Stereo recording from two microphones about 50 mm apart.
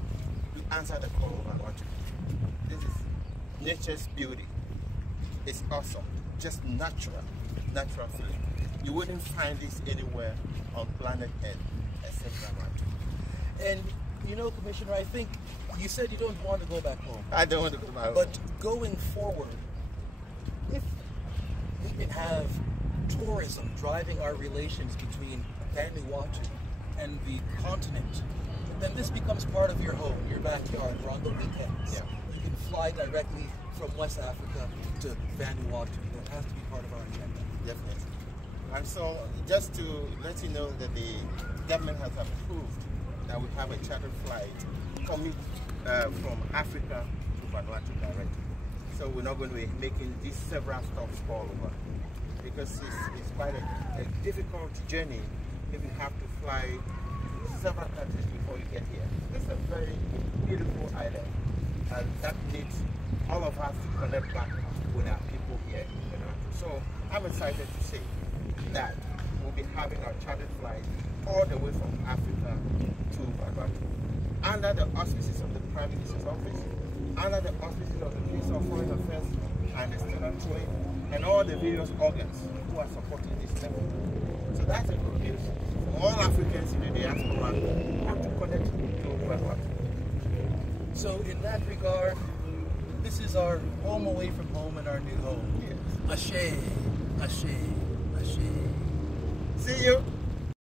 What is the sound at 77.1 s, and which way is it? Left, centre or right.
A man's voice, right.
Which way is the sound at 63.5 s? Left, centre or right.
Centre.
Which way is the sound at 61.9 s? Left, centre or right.
Centre.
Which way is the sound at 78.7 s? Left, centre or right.
Centre.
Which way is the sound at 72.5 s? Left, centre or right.
Centre.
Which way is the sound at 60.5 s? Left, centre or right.
Centre.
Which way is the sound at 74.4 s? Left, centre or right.
Right.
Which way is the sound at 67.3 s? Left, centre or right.
Right.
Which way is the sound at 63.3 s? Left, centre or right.
Centre.